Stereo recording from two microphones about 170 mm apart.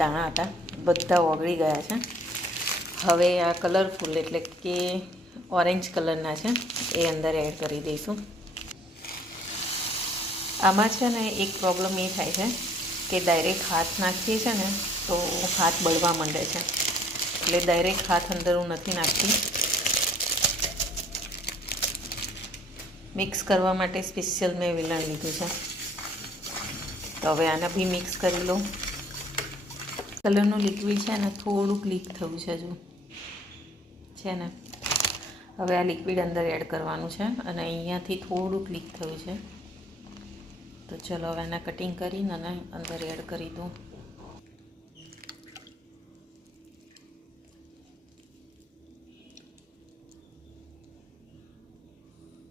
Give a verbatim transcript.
દાણા હતા બધા ઓગળી ગયા છે. હવે આ કલરફુલ એટલે કે ઓરેન્જ કલરના છે એ અંદર એડ કરી દઈશું. આમાં છે ને એક પ્રોબ્લેમ એ થાય છે કે ડાયરેક્ટ હાથ નાખીએ છે ને તો હાથ બળવા માંડે છે, એટલે ડાયરેક્ટ હાથ અંદર હું નથી નાખતી. મિક્સ કરવા માટે સ્પેશિયલ મેં વેલણ લીધું છે. તો હવે આને બી મિક્સ કરી લઉં. કલરનું લિક્વિડ છે ને થોડુંક લીક થયું છે જો છે ને. હવે આ લિક્વિડ અંદર એડ કરવાનું છે અને અહીંયાથી થોડુંક લીક થયું છે. તો ચલો હવે આને કટિંગ કરીને અને અંદર એડ કરી દઉં.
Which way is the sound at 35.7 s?
Centre (ahead or behind).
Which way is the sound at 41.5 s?
Centre (ahead or behind).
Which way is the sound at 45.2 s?
60° right (ahead or behind).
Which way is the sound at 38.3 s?
20° right (ahead or behind).